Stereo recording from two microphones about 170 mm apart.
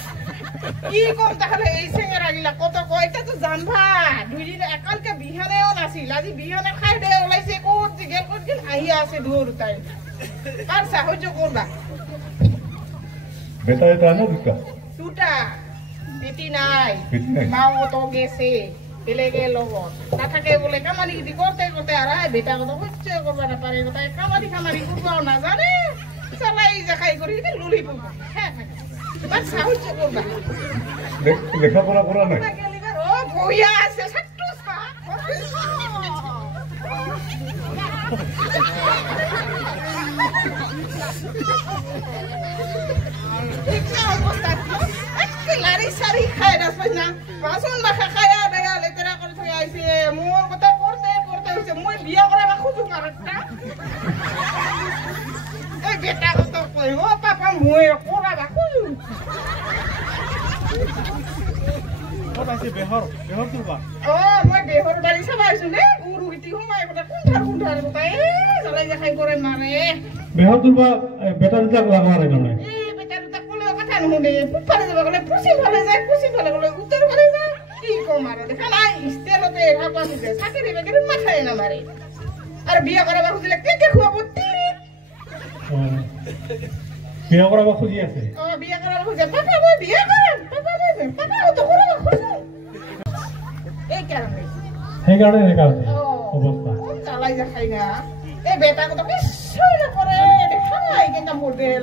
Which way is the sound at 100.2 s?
30° left (ahead or behind).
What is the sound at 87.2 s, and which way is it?
A man's voice, 65° right (ahead or behind).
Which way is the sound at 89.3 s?
60° right (ahead or behind).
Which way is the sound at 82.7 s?
55° right (ahead or behind).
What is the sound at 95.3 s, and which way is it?
Music, 30° left (ahead or behind).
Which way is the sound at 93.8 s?
10° right (ahead or behind).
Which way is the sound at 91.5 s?
55° right (ahead or behind).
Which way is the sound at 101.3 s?
30° left (ahead or behind).